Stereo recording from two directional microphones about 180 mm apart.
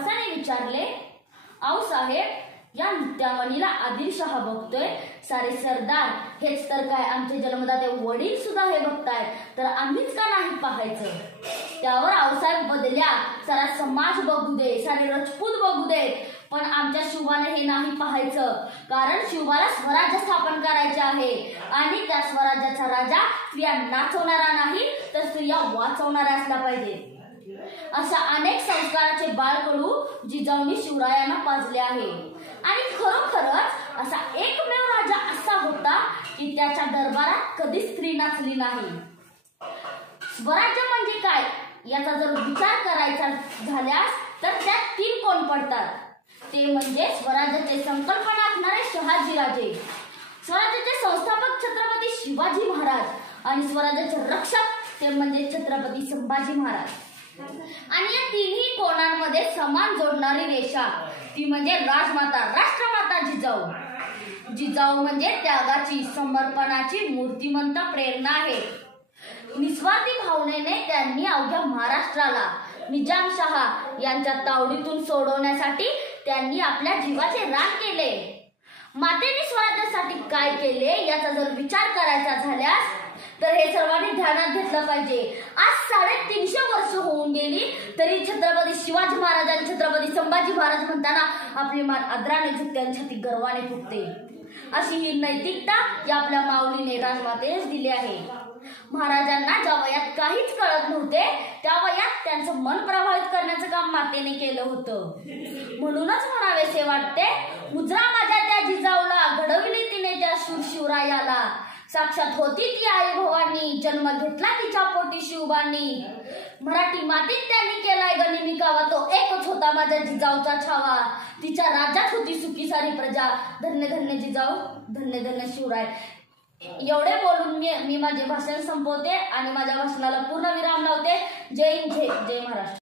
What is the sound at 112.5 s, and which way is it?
A woman's voice, 20° left (ahead or behind).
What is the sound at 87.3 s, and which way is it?
A woman's voice, 10° left (ahead or behind).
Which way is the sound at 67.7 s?
15° left (ahead or behind).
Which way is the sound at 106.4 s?
15° left (ahead or behind).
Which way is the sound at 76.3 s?
10° left (ahead or behind).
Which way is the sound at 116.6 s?
15° left (ahead or behind).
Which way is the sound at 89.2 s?
10° left (ahead or behind).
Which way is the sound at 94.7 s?
10° left (ahead or behind).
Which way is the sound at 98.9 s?
10° left (ahead or behind).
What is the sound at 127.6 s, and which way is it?
A woman's voice, 15° left (ahead or behind).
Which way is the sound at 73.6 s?
5° left (ahead or behind).